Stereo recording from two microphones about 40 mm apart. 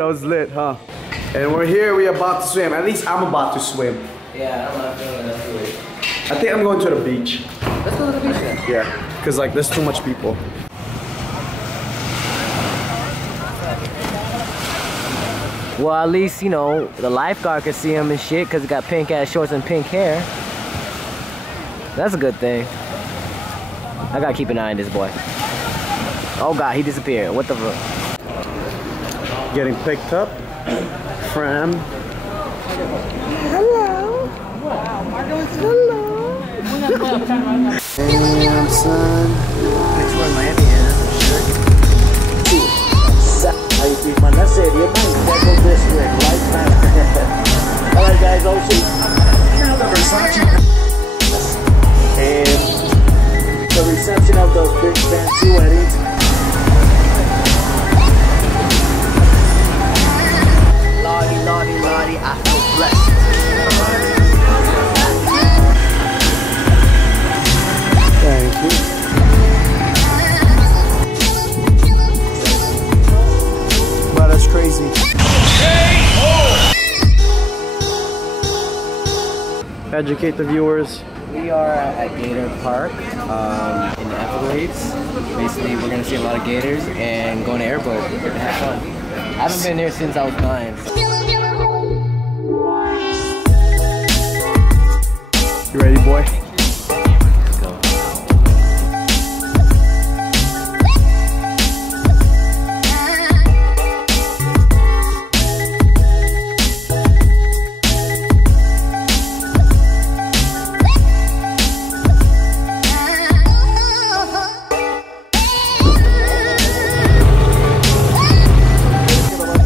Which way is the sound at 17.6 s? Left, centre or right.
Centre.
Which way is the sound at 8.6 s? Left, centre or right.
Centre.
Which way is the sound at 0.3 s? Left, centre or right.
Centre.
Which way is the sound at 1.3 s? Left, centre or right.
Centre.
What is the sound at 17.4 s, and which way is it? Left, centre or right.
A man's voice, centre.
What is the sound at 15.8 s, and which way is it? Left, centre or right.
Speech, centre.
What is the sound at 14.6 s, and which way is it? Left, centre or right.
Waves, centre.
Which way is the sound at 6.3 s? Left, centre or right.
Centre.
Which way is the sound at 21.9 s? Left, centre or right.
Centre.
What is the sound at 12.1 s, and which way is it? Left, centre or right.
Waves, centre.